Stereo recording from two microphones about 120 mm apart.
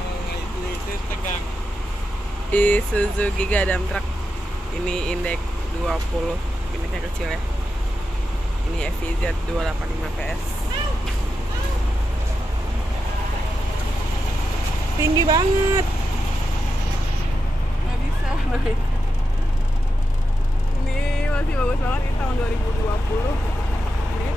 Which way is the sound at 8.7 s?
5° left (ahead or behind).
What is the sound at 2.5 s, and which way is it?
Speech, 15° left (ahead or behind).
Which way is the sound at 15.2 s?
35° right (ahead or behind).